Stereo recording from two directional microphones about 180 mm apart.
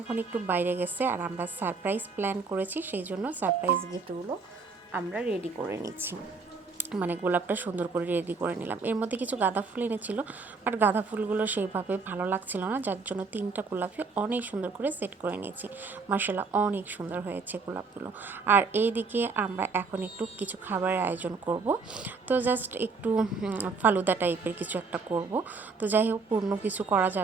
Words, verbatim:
এখন একটু বাইরে গেছে আর আমরা সারপ্রাইজ প্ল্যান করেছি, সেই জন্য সারপ্রাইজ গিফটগুলো আমরা রেডি করে নিচ্ছি, মানে গোলাপটা সুন্দর করে রেডি করে নিলাম। এর মধ্যে কিছু গাঁদা ফুল এনেছিল, বাট গাঁদা ফুলগুলো সেইভাবে ভালো লাগছিল না, যার জন্য তিনটা গোলাপই অনেক সুন্দর করে সেট করে নিয়েছি। মাশাআল্লাহ অনেক সুন্দর হয়েছে গোলাপগুলো। আর এইদিকে আমরা এখন একটু কিছু খাবারের আয়োজন করব, তো জাস্ট একটু ফালুদা টাইপের কিছু একটা করব। তো যাই হোক, পূর্ণ কিছু করা যাবে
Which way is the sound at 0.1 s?
10° right (ahead or behind).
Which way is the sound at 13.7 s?
10° right (ahead or behind).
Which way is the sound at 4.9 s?
10° right (ahead or behind).